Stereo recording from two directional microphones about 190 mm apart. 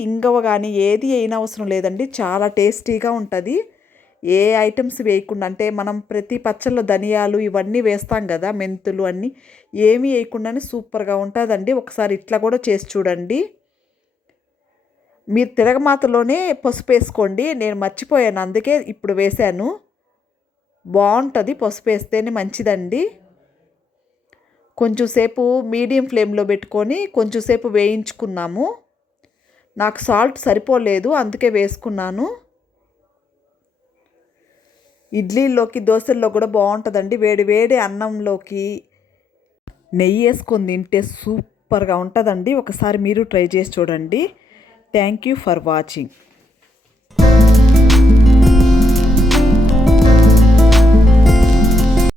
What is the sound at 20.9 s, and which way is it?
Speech, 5° left (ahead or behind).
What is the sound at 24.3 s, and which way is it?
Speech, 5° left (ahead or behind).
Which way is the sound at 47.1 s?
Centre (ahead or behind).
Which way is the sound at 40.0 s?
25° left (ahead or behind).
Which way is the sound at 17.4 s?
10° left (ahead or behind).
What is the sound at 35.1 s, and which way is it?
Speech, 15° left (ahead or behind).